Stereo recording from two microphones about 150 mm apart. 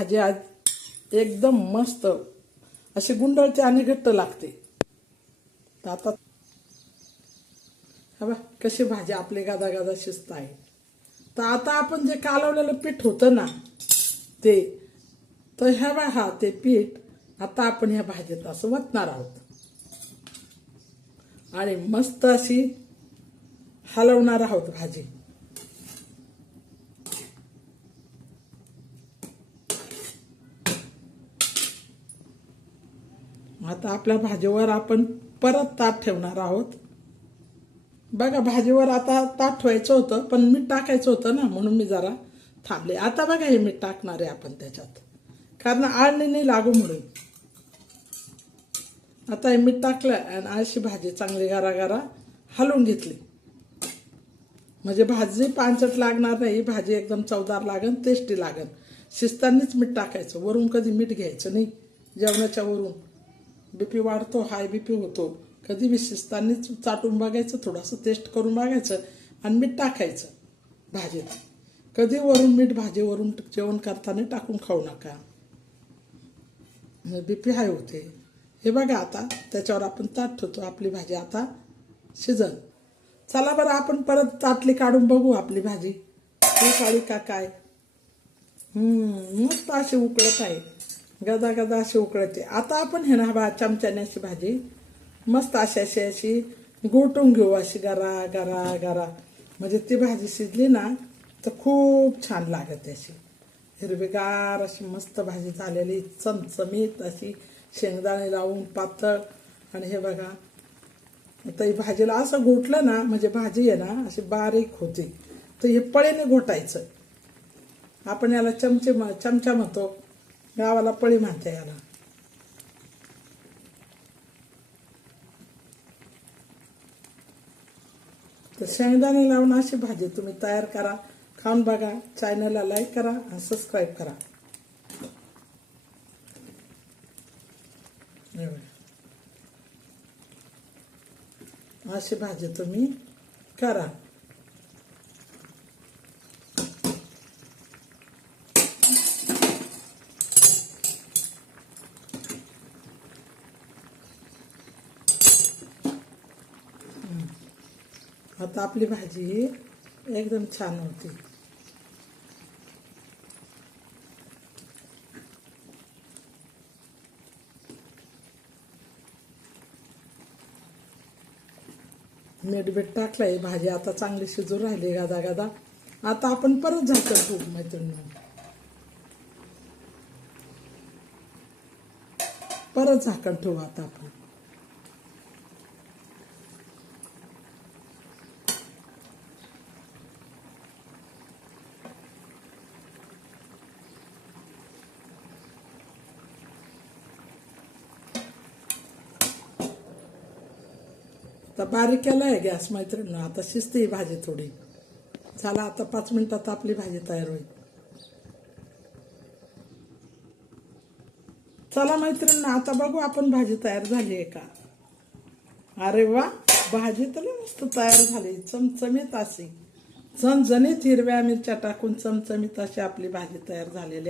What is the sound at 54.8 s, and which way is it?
Speech, 15° left (ahead or behind).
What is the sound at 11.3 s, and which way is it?
Speech, 15° left (ahead or behind).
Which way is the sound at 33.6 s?
10° left (ahead or behind).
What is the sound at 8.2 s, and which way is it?
Speech, 10° left (ahead or behind).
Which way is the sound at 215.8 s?
10° left (ahead or behind).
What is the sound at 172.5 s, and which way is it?
Speech, 15° left (ahead or behind).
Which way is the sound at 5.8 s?
15° left (ahead or behind).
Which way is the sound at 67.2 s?
15° left (ahead or behind).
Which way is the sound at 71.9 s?
15° left (ahead or behind).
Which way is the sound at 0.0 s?
10° left (ahead or behind).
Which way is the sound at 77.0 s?
20° left (ahead or behind).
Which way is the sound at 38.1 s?
10° left (ahead or behind).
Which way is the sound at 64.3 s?
10° left (ahead or behind).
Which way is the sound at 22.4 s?
15° left (ahead or behind).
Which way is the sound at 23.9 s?
15° left (ahead or behind).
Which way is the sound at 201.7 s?
15° left (ahead or behind).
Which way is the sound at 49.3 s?
15° left (ahead or behind).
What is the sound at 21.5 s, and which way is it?
Speech, 10° left (ahead or behind).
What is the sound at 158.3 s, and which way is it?
Speech, 20° left (ahead or behind).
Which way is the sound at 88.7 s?
15° left (ahead or behind).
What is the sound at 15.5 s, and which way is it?
Speech, 15° left (ahead or behind).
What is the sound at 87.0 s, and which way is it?
Speech, 15° left (ahead or behind).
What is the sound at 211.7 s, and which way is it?
Speech, 10° left (ahead or behind).